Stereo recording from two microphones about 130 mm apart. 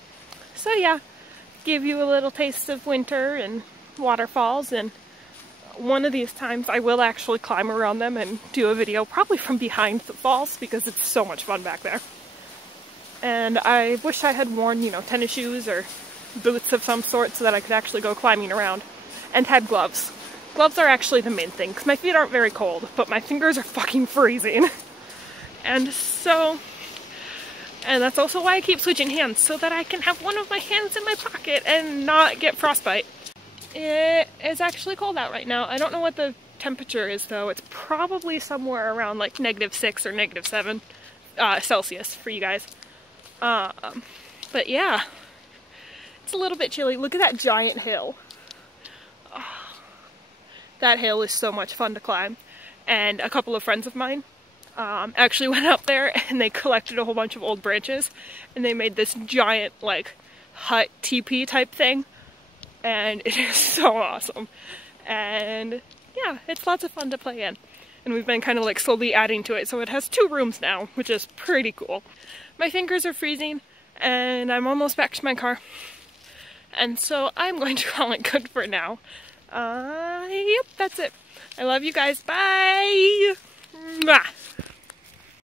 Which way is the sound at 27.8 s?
5° right (ahead or behind).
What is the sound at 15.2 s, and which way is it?
Speech, 10° right (ahead or behind).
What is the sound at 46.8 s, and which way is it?
Speech, 15° left (ahead or behind).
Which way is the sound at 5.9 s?
5° left (ahead or behind).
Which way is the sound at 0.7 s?
10° right (ahead or behind).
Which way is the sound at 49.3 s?
10° right (ahead or behind).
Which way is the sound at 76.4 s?
Centre (ahead or behind).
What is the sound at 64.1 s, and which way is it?
Speech, 10° right (ahead or behind).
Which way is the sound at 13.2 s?
15° right (ahead or behind).